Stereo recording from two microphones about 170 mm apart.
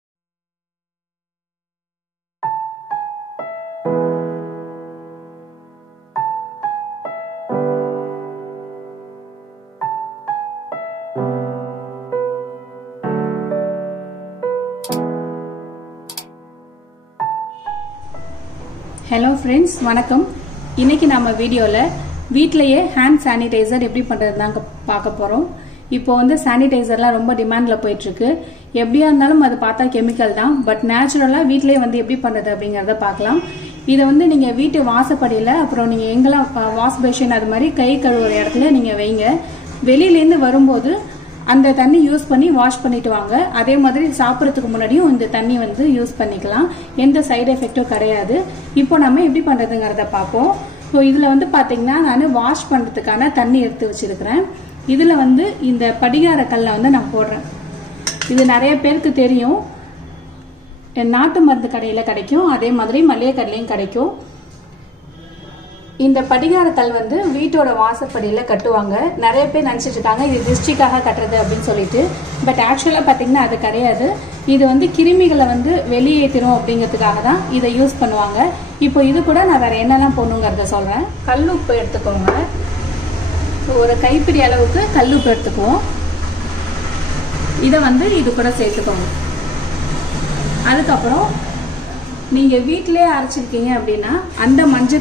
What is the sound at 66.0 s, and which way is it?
A woman's voice, 25° left (ahead or behind).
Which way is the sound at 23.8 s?
45° left (ahead or behind).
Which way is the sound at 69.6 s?
25° left (ahead or behind).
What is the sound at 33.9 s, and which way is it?
A woman's voice, 40° left (ahead or behind).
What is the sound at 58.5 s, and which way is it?
A woman's voice, 40° left (ahead or behind).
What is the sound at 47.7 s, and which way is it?
A woman's voice, 40° left (ahead or behind).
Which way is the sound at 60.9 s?
40° left (ahead or behind).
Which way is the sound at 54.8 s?
45° left (ahead or behind).